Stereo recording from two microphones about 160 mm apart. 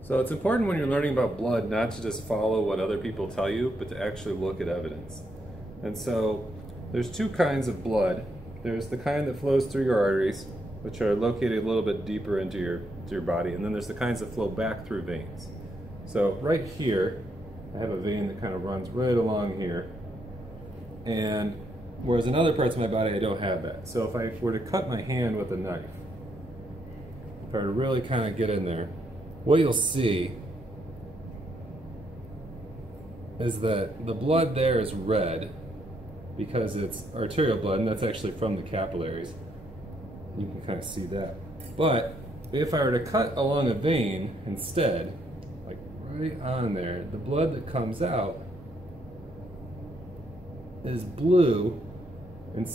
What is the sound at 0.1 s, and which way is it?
Speech, 10° left (ahead or behind).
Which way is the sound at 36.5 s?
35° right (ahead or behind).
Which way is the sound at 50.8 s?
35° right (ahead or behind).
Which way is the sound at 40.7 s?
30° right (ahead or behind).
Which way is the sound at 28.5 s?
45° right (ahead or behind).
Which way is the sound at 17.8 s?
20° right (ahead or behind).